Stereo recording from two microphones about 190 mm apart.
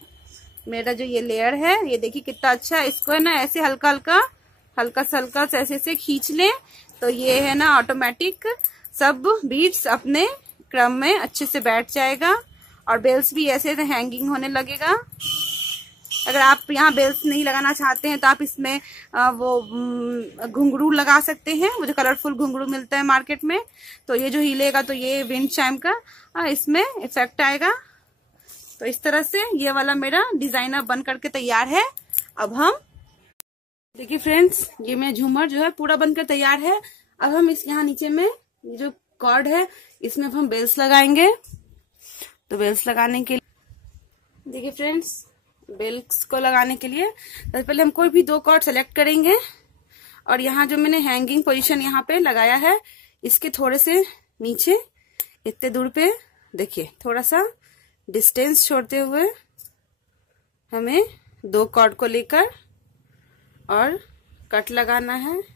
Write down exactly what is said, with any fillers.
मेरा जो ये लेयर है ये देखिए कितना अच्छा है। इसको है ना ऐसे हल्का हल्का हल्का सा हल्का से ऐसे से खींच लें तो ये है ना ऑटोमेटिक सब बीड्स अपने क्रम में अच्छे से बैठ जाएगा और बेल्स भी ऐसे हैंगिंग होने लगेगा। अगर आप यहाँ बेल्स नहीं लगाना चाहते हैं तो आप इसमें वो घुंघरू लगा सकते हैं, वो जो कलरफुल घुंघरू मिलता है मार्केट में। तो ये जो हिलेगा तो ये विंड चाइम का इसमें इफेक्ट आएगा। तो इस तरह से ये वाला मेरा डिजाइन अब बन करके तैयार है। अब हम देखिए फ्रेंड्स, ये मेरा झूमर जो है पूरा बनकर तैयार है। अब हम इस यहाँ नीचे में ये जो कॉर्ड है इसमें अब हम बेल्स लगाएंगे। तो बेल्स लगाने के लिए देखिए फ्रेंड्स, बेल्स को लगाने के लिए सबसे पहले हम कोई भी दो कॉर्ड सेलेक्ट करेंगे और यहाँ जो मैंने हैंगिंग पोजीशन यहाँ पे लगाया है इसके थोड़े से नीचे इतने दूर पे देखिए थोड़ा सा डिस्टेंस छोड़ते हुए हमें दो कॉर्ड को लेकर और कट लगाना है।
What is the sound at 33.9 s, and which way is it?
Speech, 35° left (ahead or behind).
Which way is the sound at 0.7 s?
Centre (ahead or behind).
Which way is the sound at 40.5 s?
60° left (ahead or behind).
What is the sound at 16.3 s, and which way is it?
Speech, centre (ahead or behind).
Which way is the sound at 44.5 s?
25° left (ahead or behind).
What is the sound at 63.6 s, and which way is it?
A woman's voice, 55° left (ahead or behind).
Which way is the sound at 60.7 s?
55° left (ahead or behind).